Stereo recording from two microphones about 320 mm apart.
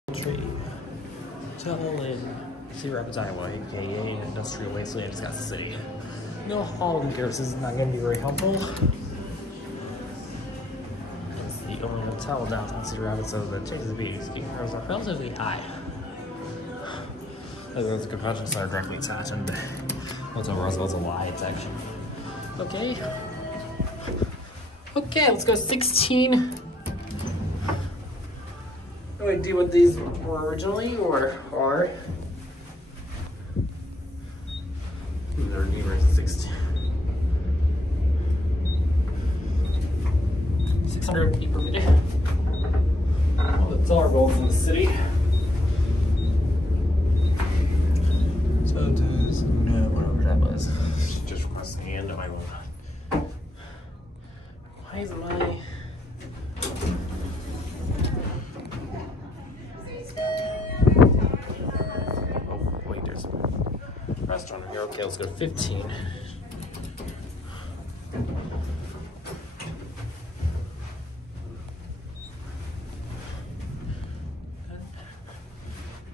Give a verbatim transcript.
Tree. Tunnel in Cedar Rapids, Iowa, aka Industrial Wasteland, Wisconsin City. No hall meters, this is not going to be very helpful. It's the only hotel downtown Cedar Rapids, so the chances of being speakers are relatively high. There's a convention center directly attached, and Hotel Roosevelt's a lie, it's actually. Okay. Okay, let's go sixteen. No idea what these were originally or are. They're numerous sixteen. six hundred feet per minute. All the taller buildings in the city. So does no whatever that was. Just crossing the end of my one. Why is my restaurant here? Okay, let's go to fifteen.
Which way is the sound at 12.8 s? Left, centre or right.
Centre.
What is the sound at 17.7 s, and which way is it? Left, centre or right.
Speech, centre.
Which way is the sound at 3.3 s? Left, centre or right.
Centre.